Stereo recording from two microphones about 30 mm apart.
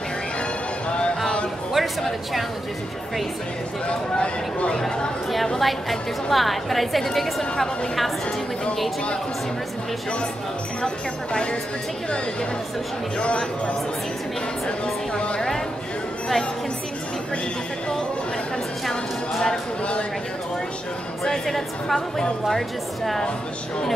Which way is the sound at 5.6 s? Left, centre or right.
Centre.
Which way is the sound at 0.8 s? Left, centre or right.
Left.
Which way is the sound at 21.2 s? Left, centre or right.
Centre.